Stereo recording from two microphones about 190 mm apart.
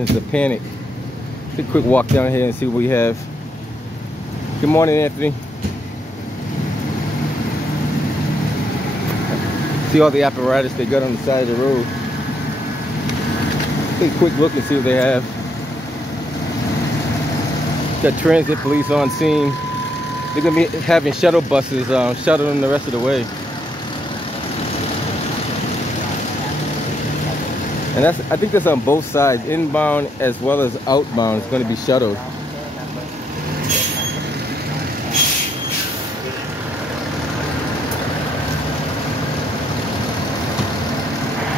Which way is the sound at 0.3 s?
5° left (ahead or behind).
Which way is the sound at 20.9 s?
5° right (ahead or behind).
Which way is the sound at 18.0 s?
5° right (ahead or behind).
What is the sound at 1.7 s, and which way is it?
Speech, 10° left (ahead or behind).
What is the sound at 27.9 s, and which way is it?
Speech, 10° left (ahead or behind).